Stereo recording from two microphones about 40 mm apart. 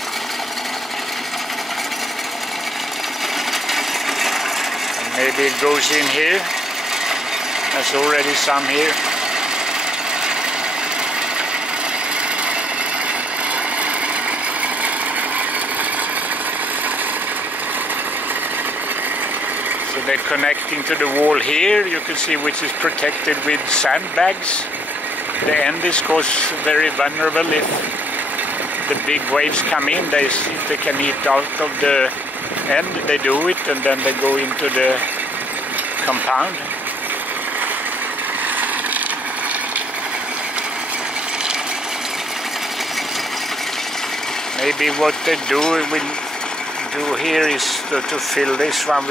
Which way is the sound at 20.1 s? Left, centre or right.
Centre.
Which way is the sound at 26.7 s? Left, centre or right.
Centre.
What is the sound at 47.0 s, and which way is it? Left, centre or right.
Speech, centre.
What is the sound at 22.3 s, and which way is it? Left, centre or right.
Speech, left.